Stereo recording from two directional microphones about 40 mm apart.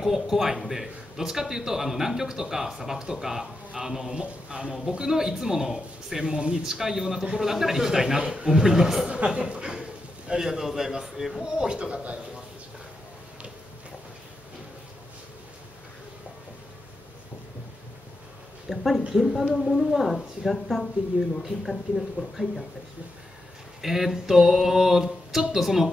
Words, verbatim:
こ怖いので、どっちかっていうとあの南極とか砂漠とかあのもあの僕のいつもの専門に近いようなところだったら行きたいなと思いますありがとうございます。えー、もう一方いけますでしょうか。やっぱり現場のものは違ったっていうのは結果的なところ書いてあったりしますか？えーっとちょっとその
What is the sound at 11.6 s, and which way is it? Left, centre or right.
Speech, right.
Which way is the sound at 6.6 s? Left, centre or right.
Centre.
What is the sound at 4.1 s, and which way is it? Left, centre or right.
Speech, right.